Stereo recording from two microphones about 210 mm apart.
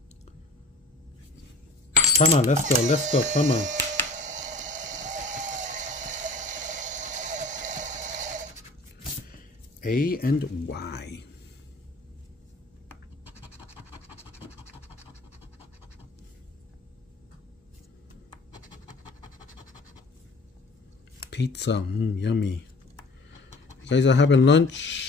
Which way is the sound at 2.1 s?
35° left (ahead or behind).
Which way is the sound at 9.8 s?
40° left (ahead or behind).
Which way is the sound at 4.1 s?
35° right (ahead or behind).